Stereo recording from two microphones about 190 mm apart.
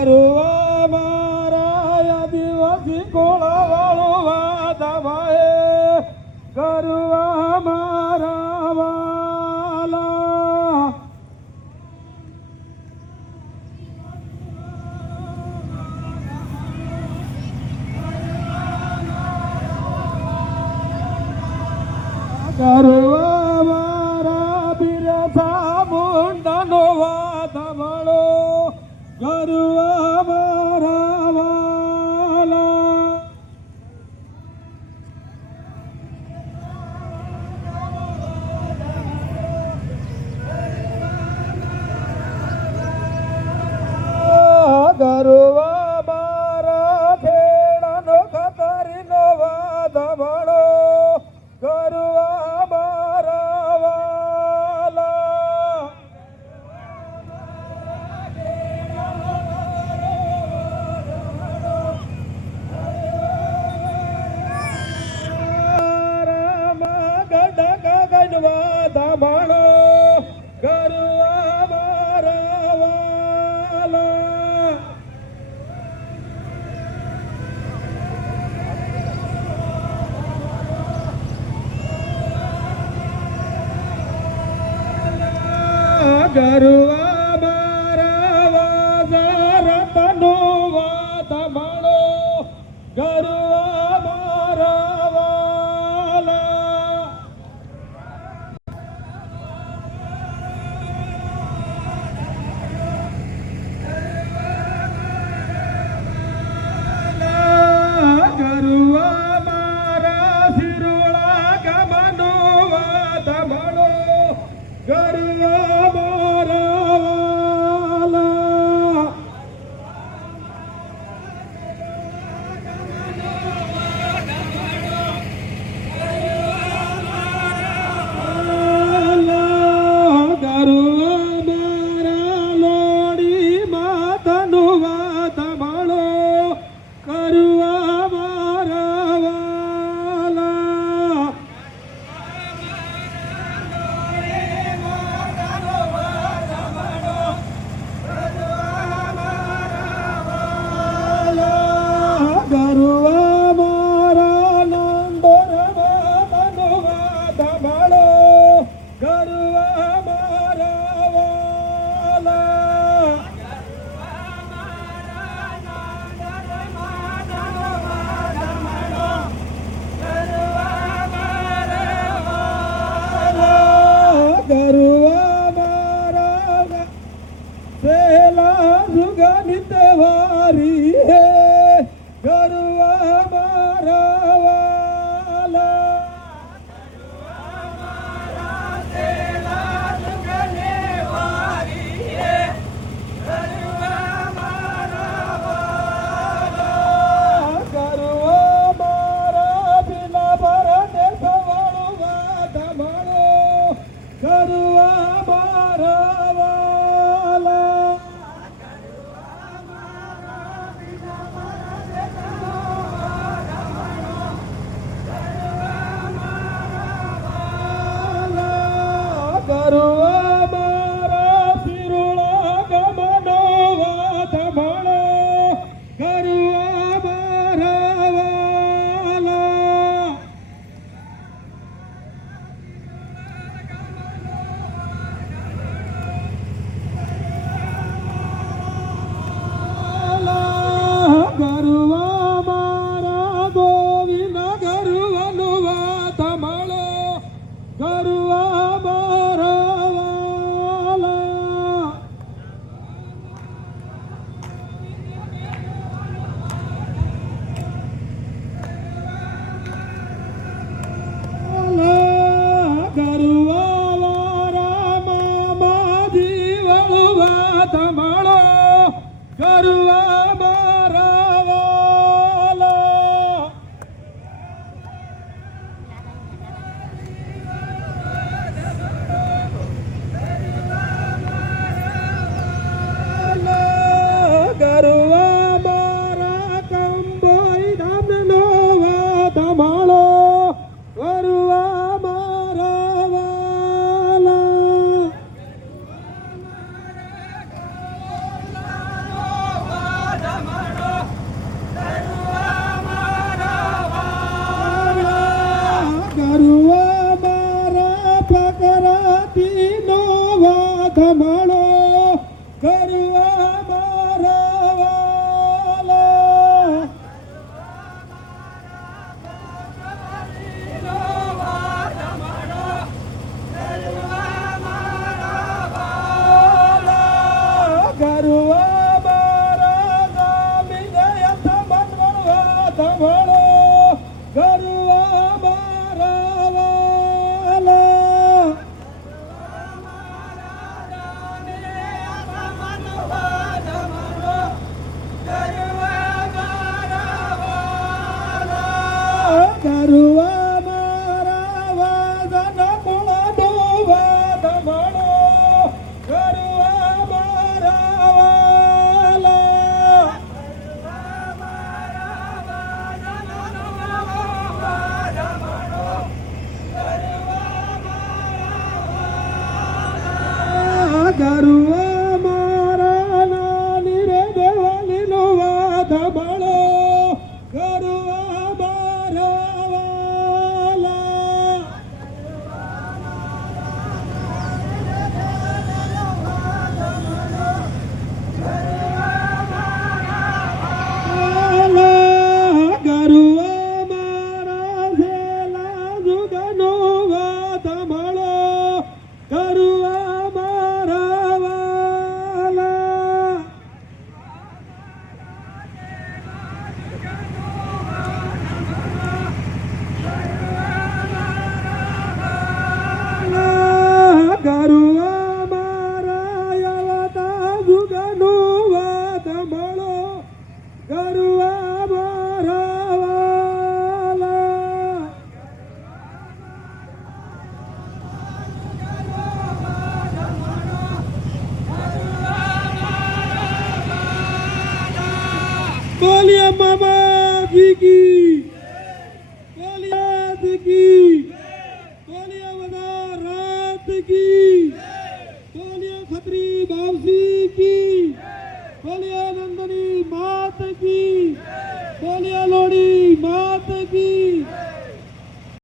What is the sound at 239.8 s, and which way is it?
Music, 25° right (ahead or behind).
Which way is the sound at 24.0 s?
25° right (ahead or behind).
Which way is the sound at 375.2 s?
10° right (ahead or behind).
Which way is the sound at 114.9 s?
55° right (ahead or behind).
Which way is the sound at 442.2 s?
70° right (ahead or behind).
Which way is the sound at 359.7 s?
65° left (ahead or behind).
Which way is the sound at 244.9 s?
55° right (ahead or behind).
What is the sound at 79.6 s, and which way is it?
Vehicle, 35° left (ahead or behind).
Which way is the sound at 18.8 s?
25° right (ahead or behind).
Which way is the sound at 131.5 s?
55° right (ahead or behind).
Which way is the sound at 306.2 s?
45° left (ahead or behind).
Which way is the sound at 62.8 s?
25° left (ahead or behind).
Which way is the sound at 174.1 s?
60° left (ahead or behind).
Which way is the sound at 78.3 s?
55° left (ahead or behind).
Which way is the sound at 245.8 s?
25° right (ahead or behind).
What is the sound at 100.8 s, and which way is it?
Vehicle, 40° right (ahead or behind).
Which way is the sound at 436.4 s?
65° right (ahead or behind).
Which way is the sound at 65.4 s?
55° left (ahead or behind).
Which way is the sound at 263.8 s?
40° right (ahead or behind).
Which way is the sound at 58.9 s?
25° left (ahead or behind).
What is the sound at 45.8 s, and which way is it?
Male singing, 5° left (ahead or behind).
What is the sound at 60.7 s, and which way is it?
Music, 20° left (ahead or behind).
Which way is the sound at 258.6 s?
60° right (ahead or behind).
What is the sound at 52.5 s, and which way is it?
Humming, 10° left (ahead or behind).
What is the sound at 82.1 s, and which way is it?
Vehicle, 30° left (ahead or behind).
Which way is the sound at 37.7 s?
25° right (ahead or behind).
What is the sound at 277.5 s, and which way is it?
Vehicle, 55° right (ahead or behind).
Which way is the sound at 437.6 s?
70° right (ahead or behind).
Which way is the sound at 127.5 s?
25° right (ahead or behind).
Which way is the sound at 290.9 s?
Centre (ahead or behind).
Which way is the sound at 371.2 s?
20° right (ahead or behind).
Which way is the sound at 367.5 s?
35° left (ahead or behind).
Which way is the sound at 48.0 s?
10° left (ahead or behind).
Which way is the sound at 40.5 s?
50° right (ahead or behind).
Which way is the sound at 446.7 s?
50° right (ahead or behind).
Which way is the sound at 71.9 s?
50° left (ahead or behind).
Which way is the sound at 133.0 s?
35° right (ahead or behind).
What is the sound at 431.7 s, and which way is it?
Vehicle, 20° right (ahead or behind).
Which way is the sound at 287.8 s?
65° right (ahead or behind).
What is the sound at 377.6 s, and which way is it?
Singing, 35° right (ahead or behind).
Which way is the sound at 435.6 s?
50° right (ahead or behind).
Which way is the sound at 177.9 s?
60° left (ahead or behind).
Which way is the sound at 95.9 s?
35° left (ahead or behind).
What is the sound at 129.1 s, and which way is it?
Singing, 25° right (ahead or behind).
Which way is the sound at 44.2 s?
30° right (ahead or behind).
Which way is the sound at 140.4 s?
10° right (ahead or behind).